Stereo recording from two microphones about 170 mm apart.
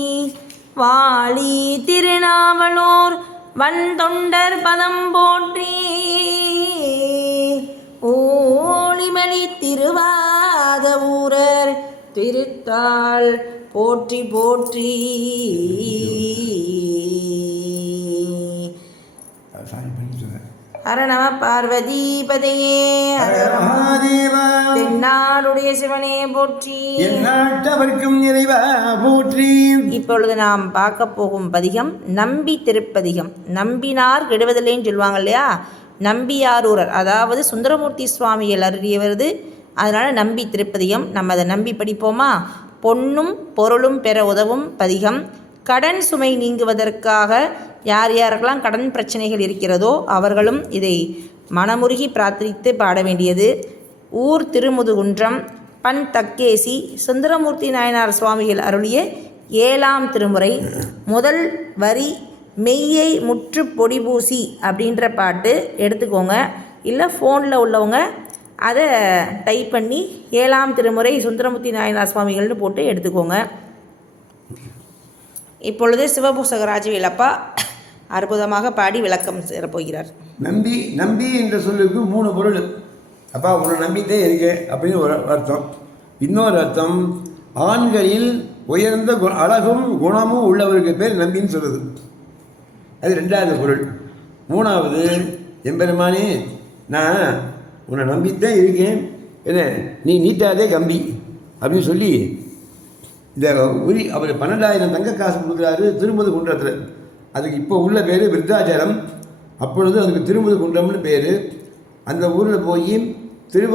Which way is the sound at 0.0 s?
10° left (ahead or behind).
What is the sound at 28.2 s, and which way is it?
Music, 20° right (ahead or behind).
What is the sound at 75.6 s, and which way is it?
A woman's voice, centre (ahead or behind).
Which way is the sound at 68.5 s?
10° left (ahead or behind).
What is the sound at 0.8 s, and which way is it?
Music, 15° left (ahead or behind).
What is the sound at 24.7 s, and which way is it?
Music, 15° left (ahead or behind).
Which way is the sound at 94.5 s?
10° right (ahead or behind).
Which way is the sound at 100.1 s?
35° right (ahead or behind).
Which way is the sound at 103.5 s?
15° right (ahead or behind).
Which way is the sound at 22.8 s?
20° left (ahead or behind).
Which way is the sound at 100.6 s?
15° right (ahead or behind).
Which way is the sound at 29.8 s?
10° left (ahead or behind).